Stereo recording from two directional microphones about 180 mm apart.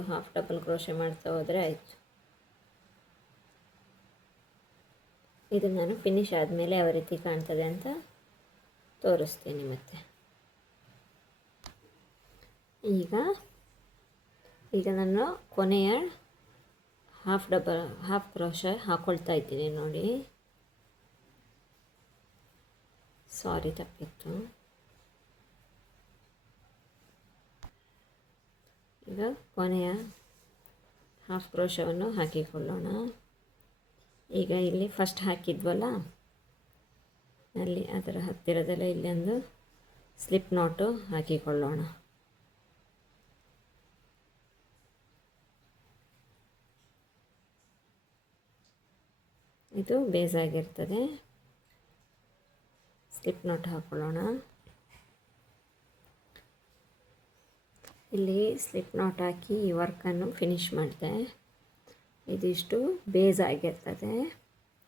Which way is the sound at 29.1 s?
30° left (ahead or behind).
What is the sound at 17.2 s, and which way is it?
Speech, 25° left (ahead or behind).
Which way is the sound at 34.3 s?
25° left (ahead or behind).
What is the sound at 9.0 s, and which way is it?
Speech, 30° left (ahead or behind).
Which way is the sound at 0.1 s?
30° left (ahead or behind).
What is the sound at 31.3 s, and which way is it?
Speech, 30° left (ahead or behind).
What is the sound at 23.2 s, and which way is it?
Speech, 30° left (ahead or behind).